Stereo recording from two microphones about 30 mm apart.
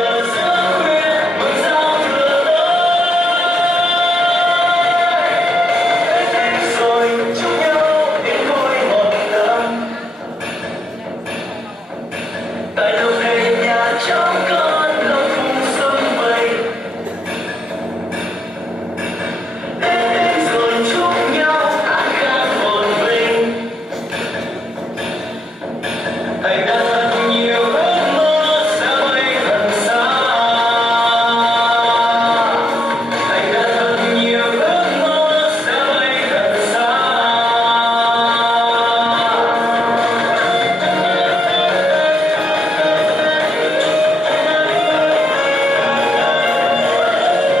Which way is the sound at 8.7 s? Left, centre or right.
Centre.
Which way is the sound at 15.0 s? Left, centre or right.
Centre.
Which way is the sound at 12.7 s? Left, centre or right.
Centre.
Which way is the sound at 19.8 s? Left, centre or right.
Right.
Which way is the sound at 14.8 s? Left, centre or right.
Right.